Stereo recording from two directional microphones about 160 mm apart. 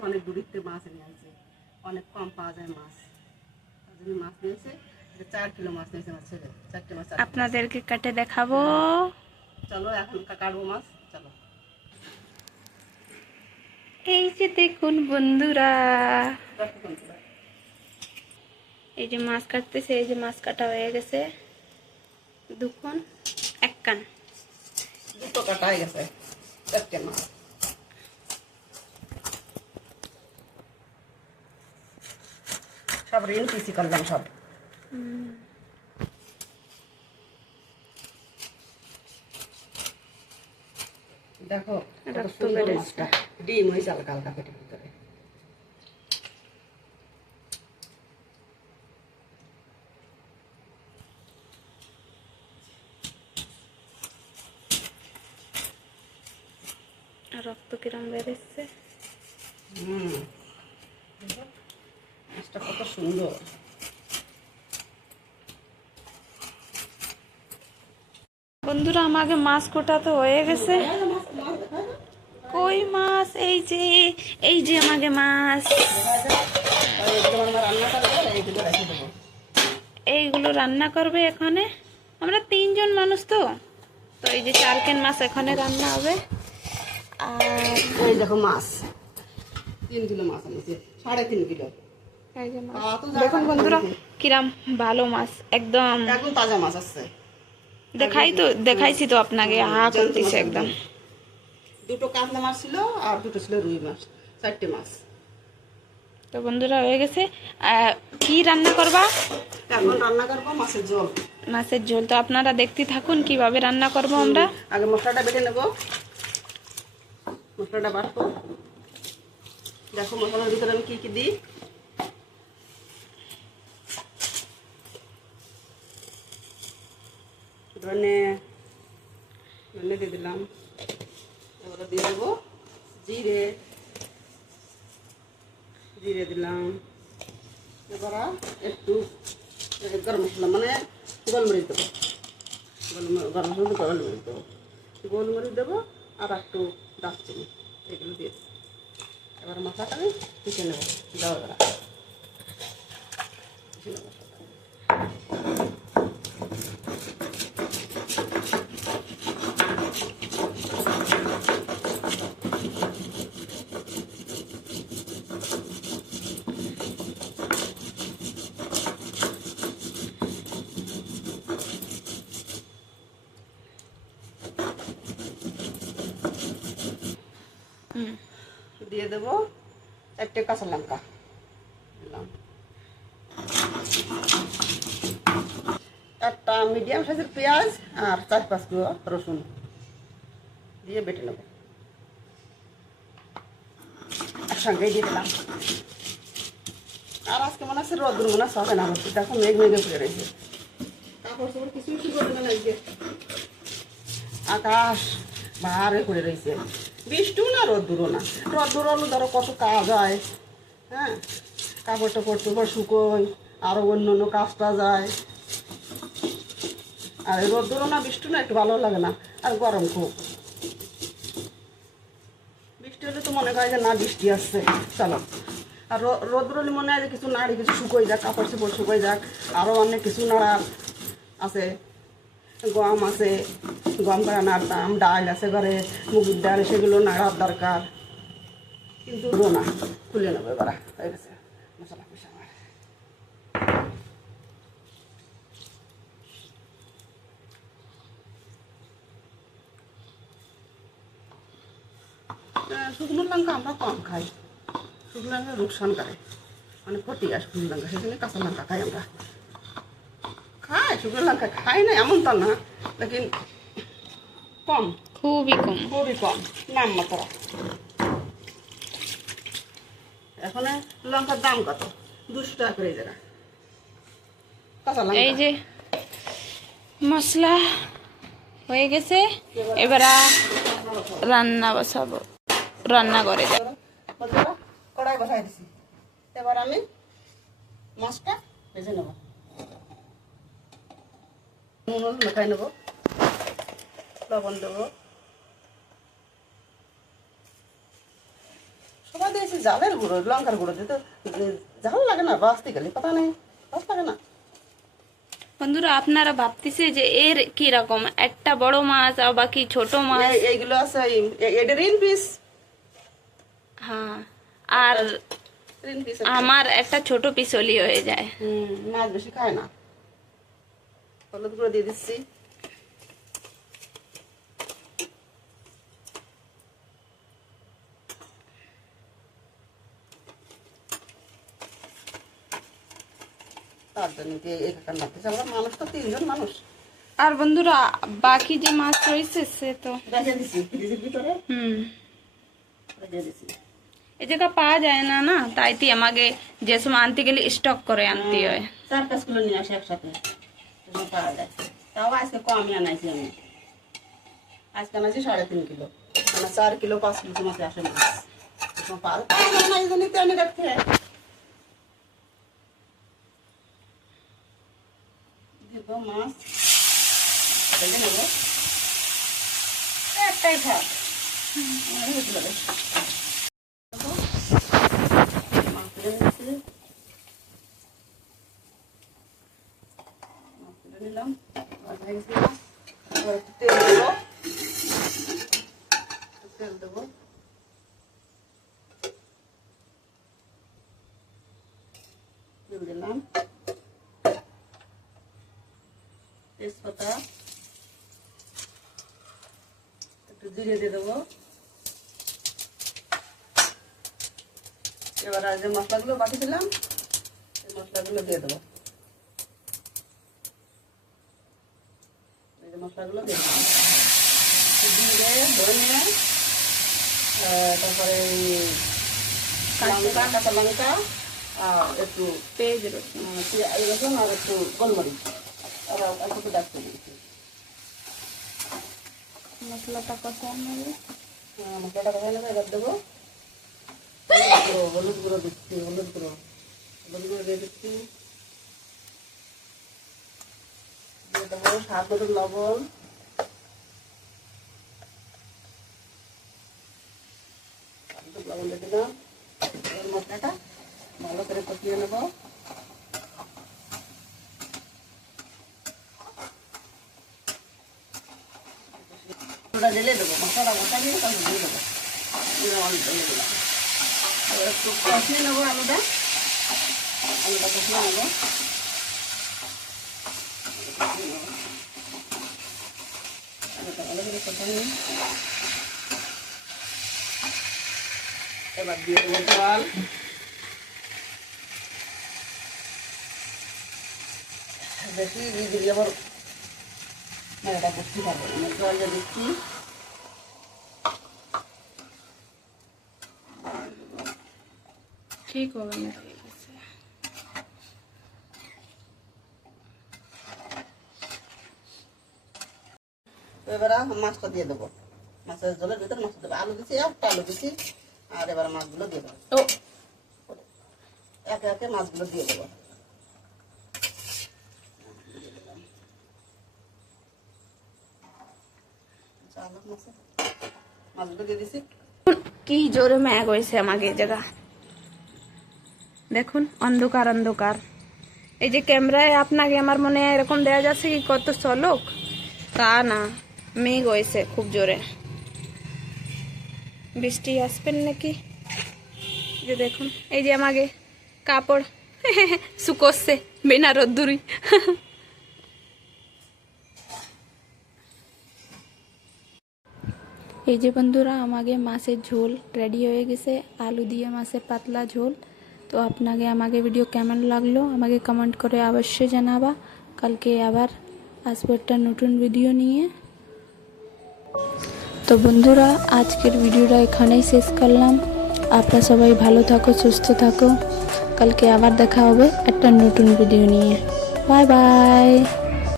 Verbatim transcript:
অনেক দূরিতে মাছ নিয়ে আসছে, অনেক কম পাওয়া যায় মাছ, তার জন্য মাছ নিয়েছে। চার কিলো মাছ নিয়েছে আমার ছেলে, চারটে মাছ আপনাদেরকে কেটে দেখাবো। চলো এখন কাটবো মাছ, চলো। এই যে দেখুন বন্ধুরা, এই যে মাছ কাটতেছে, এই যে মাছ কাটা হয়ে গেছে, দুখন এক কান দুটো কাটা হয়ে গেছে, চারটে মাছ। সব রিন পিসি করলাম সব। দেখো মাছটা ডিম হয়েছে হালকা হালকা পেটের ভিতরে। রক্ত কিরম বেড়েছে, হম মাছটা কত সুন্দর। বন্ধুরা আমাকে মাছ কোটা তো হয়ে গেছে, কই মাছ, এই যে এই যে আমাকে মাছ, এইগুলো রান্না করবে এখানে। আমরা তিনজন মানুষ তো তো এই যে চার কেন মাছ এখানে রান্না হবে। আর এই দেখো মাছ, তিন কিলো মাছ আনছে, সাড়ে তিন কিলো। দেখুন বন্ধুরা কিরাম ভালো মাছ, একদম একদম তাজা মাছ আছে। দেখাই তো দেখাইছি তো আপনাকে, হা করতেছে একদম। দুটো কাতলা মাছ ছিল আর দুটো ছিল রুই মাছ, চারটে মাছ। তো বন্ধুরা হয়ে গেছে। কি রান্না করবা? এখন রান্না করব মাছের ঝোল। মাছের ঝোল তো আপনারা দেখতে থাকুন কিভাবে রান্না করব আমরা। আগে মশলাটা বেটে নেব, মশলাটা বাটবো। দেখো মশলার ভিতরে আমি কি কি দিই। ধনে ধনে দিয়ে দিলাম, এবারে দিয়ে দেবো জিরে, জিরে দিলাম। এবার একটু গরম মশলা মানে গোলমরিচ দেবো, গরম মশলা গোলমরিচ দেবো, গোলমরিচ দেবো আর একটু দারচিনি, এগুলো দিয়ে দেবো। এবার মশলাটা আমি পিষে নেবো, দেওয়া দ্বারা পিষে নেবো। দিয়ে দেবো চারটে কাঁচা লঙ্কা দিলাম, একটা মিডিয়াম সাইজের পেঁয়াজ আর চার পাঁচ কিলো রসুন দিয়ে বেটে নেব। একসঙ্গে দিয়ে দিলাম। আর আজকে মনে হচ্ছে রোদ মনে হচ্ছে হবে না, হচ্ছে দেখো মেঘ মেঘে পড়ে রয়েছে, কাপড় চাপড় কিছু কিছু করবে না, আকাশ ভারে পড়ে রয়েছে, বৃষ্টিও না রোদ্দুরও না। রোদ্দুর হলো ধরো কত কাজ হয়, হ্যাঁ কাপড় টাপড় চোপড় শুকোয়, আরও অন্য অন্য কাজটা যায়। আর রোদ্দুরও না বৃষ্টি না একটু ভালো লাগে না, আর গরম খুব। বৃষ্টি হলে তো মনে হয় যে না বৃষ্টি আসছে চলো, আর রোদ্দুর হলে মনে হয় যে কিছু নাড়ি কিছু শুকোয় যাক, কাপড় চোপড় শুকোয় যাক, আরও অনেক কিছু নাড়ার আছে, গম আছে, গম করা নাড়তাম, ডাল আছে ঘরে মুগের ডাল, সেগুলো নাড়ার দরকার, কিন্তু না খুলে নেবো। এবার হয়ে গেছে মশলা পিসা আমার। শুকনো লঙ্কা আমরা কম খাই, শুকনো লঙ্কা রুকসান করে, মানে ক্ষতি আর শুকনো লঙ্কা, সেখানে কাঁচা লঙ্কা খাই আমরা। খাই শুকনো লঙ্কা খাই না এমন তো না, লেকিন কম, খুবই কম, খুবই কম, নাম মাত্রা। এখন লঙ্কার দাম কত? দুশো টাকা করে জায়গা কাঁচা লঙ্কা। এই যে মশলা হয়ে গেছে, এবার রান্না বসাবো, রান্না করে কড়াই বসাই দিছি। এবার আমি মাছটা ভেজে নেব, নুন মেখাই নেব, লবণ দেবো, সবাই দিয়েছি জালের গুঁড়ো, লঙ্কার গুঁড়ো দিতে ঝাল লাগে না, বাঁচতে গেলে কথা নেই, বাঁচ লাগে না। বন্ধুরা আপনারা ভাবতেছে যে এর কি রকম একটা বড় মাছ আর বাকি ছোট মাছ, এইগুলো আছে এটা রিন পিস, হ্যাঁ, আর আমার একটা ছোট পিসলি হয়ে যায়। হুম, মাছ বেশি খায় না। হলুদ গুঁড়ো দিয়ে দিচ্ছি, তার জন্য মানুষ তো তিনজন মানুষ। আর বন্ধুরা বাকি যে মাছ রয়েছে সে তো হুম এই জায়গা পাওয়া যায় না না, তাইতে আমাকে যে সময় আনতে গেলে স্টক করে আনতে হয়। চার পাঁচ কিলো নিয়ে আসে একসাথে পাওয়া যায়। তাও আজকে কমই আনাইছি আমি, আজকে আনাইছি সাড়ে তিন কিলো, মানে চার কিলো পাঁচ কিলো মাছ আসে মাছ পাওয়া আনি রাখতে হয়। মাছ নেব একটাই থাক, নিলাম তেল দেবো, তেল দেবো তেল দিলাম, তেজপাতা, একটু জিরে দিয়ে দেবো। এবার আর যে মশলাগুলো বাকি দিলাম এই মশলাগুলো দিয়ে দেবো, এই যে মশলাগুলো দিয়ে দেবো, জিরে, ধনিয়া, তারপরে লঙ্কা, কাঁচা লঙ্কা, আর একটু পেঁয়াজ রসুন আর একটু গোলমরিচ মশলাটা কষায় নেবে, মশলাটা কষায় নেবে। এবার দেবো হলুদ গুঁড়ো দিচ্ছি, হলুদ গুঁড়ো হলুদ গুঁড়ো দিয়ে দিচ্ছি, দিয়ে দেবো স্বাদ মতো লবণ, লবণ দিয়ে দিলাম। এবার মশলাটা ভালো করে কষিয়ে নেবো। ঢেলে দেবো, মশলা মশলা দিয়ে তাহলে দিয়ে দেবো, ঢেলে দিলাম। একটু কষিয়ে নেবো আলুটা, আলুটা কষিয়ে নেবো, আলুটা ভালো করে কষিয়ে নিই। এবার দিয়ে দেবো জল, বেশি দিলে আবার এটা বুঝতে পারবো না, জল দিয়ে দিচ্ছি। ঠিক হবে না, ঠিক আছে। এবার মাছটা দিয়ে দেবো, মাছের জলের ভিতরে মাছটা দেবো। আলু দিচ্ছি, একটা আলু দিচ্ছি, আর এবার মাছগুলো দিয়ে দেবো, একে একে মাছগুলো দিয়ে দেবো। কি জোরে ম্যাগ হয়েছে আমাকে এই জায়গা দেখুন, অন্ধকার অন্ধকার। এই যে ক্যামেরায় আপনাকে আমার মনে এরকম দেখা যাচ্ছে কি কত চলক, তা না, মেঘ হয়েছে খুব জোরে, বৃষ্টি আসবেন নাকি। যে দেখুন এই যে আমাকে কাপড় শুকোচ্ছে বিনা রোদ্দুরি। এই যে বন্ধুরা আমাকে মাছের ঝোল রেডি হয়ে গেছে, আলু দিয়ে মাছের পাতলা ঝোল। তো আপনাকে আমাকে ভিডিও কেমন লাগলো আমাকে কমেন্ট করে অবশ্যই জানাবা। কালকে আবার আসবো একটা নতুন ভিডিও নিয়ে। তো বন্ধুরা আজকের ভিডিওটা এখানেই শেষ করলাম। আপনারা সবাই ভালো থাকো, সুস্থ থাকো। কালকে আবার দেখা হবে একটা নতুন ভিডিও নিয়ে। Bye bye.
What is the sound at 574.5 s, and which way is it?
A woman's voice, 55° left (ahead or behind).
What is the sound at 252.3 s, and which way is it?
Chopping, centre (ahead or behind).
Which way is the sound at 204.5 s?
10° left (ahead or behind).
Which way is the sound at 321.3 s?
5° left (ahead or behind).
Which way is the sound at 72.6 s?
15° left (ahead or behind).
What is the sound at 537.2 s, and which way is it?
A woman's voice, centre (ahead or behind).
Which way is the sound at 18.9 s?
15° left (ahead or behind).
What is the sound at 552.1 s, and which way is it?
A woman's voice, 60° left (ahead or behind).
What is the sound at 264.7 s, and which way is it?
Speech, 5° left (ahead or behind).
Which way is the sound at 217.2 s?
10° left (ahead or behind).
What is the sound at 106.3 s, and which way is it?
Speech, centre (ahead or behind).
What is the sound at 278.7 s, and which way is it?
Speech, 5° right (ahead or behind).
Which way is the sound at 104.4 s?
25° left (ahead or behind).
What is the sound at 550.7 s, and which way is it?
A woman's voice, 60° left (ahead or behind).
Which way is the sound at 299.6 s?
5° left (ahead or behind).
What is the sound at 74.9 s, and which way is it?
A woman's voice, 10° left (ahead or behind).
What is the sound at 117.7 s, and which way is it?
Speech, 15° left (ahead or behind).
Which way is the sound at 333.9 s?
5° left (ahead or behind).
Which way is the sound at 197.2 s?
5° left (ahead or behind).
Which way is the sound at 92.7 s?
25° left (ahead or behind).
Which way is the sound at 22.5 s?
10° left (ahead or behind).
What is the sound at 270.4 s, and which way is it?
Speech, centre (ahead or behind).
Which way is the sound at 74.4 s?
25° left (ahead or behind).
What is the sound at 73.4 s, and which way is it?
A woman's voice, 10° left (ahead or behind).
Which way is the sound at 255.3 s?
5° left (ahead or behind).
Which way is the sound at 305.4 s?
5° left (ahead or behind).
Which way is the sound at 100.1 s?
15° left (ahead or behind).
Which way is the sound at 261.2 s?
Centre (ahead or behind).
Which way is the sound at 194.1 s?
10° left (ahead or behind).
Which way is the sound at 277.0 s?
Centre (ahead or behind).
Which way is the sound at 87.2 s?
5° right (ahead or behind).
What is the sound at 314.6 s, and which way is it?
A woman's voice, 5° left (ahead or behind).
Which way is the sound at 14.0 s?
15° left (ahead or behind).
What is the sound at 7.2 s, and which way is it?
A woman's voice, 5° left (ahead or behind).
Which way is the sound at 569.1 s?
65° left (ahead or behind).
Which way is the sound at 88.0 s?
25° left (ahead or behind).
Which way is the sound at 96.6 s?
25° left (ahead or behind).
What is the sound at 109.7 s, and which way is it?
A woman's voice, 20° left (ahead or behind).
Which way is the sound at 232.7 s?
5° left (ahead or behind).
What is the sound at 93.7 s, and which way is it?
A woman's voice, 10° left (ahead or behind).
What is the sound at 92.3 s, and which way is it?
A woman's voice, 5° left (ahead or behind).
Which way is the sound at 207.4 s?
15° left (ahead or behind).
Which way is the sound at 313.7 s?
10° left (ahead or behind).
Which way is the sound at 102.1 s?
20° left (ahead or behind).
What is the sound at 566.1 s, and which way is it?
A woman's voice, 60° left (ahead or behind).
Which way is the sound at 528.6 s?
10° left (ahead or behind).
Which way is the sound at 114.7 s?
20° left (ahead or behind).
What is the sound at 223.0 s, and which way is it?
Speech, 10° left (ahead or behind).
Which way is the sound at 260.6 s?
5° left (ahead or behind).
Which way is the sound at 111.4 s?
10° left (ahead or behind).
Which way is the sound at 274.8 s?
10° left (ahead or behind).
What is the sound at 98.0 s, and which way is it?
A woman's voice, 10° left (ahead or behind).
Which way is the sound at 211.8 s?
10° left (ahead or behind).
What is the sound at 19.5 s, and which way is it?
A woman's voice, 10° left (ahead or behind).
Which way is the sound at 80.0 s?
10° left (ahead or behind).